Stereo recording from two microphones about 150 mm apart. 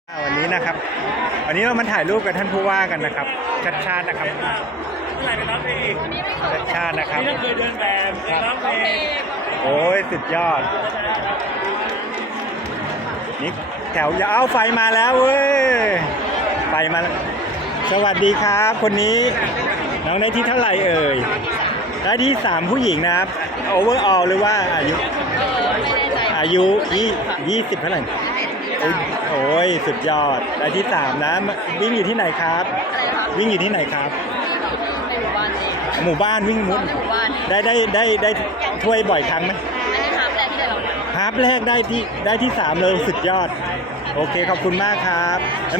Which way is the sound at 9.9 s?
10° left (ahead or behind).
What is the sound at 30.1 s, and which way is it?
Speech, 25° left (ahead or behind).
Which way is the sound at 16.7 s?
15° left (ahead or behind).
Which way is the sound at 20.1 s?
40° left (ahead or behind).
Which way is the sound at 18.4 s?
20° left (ahead or behind).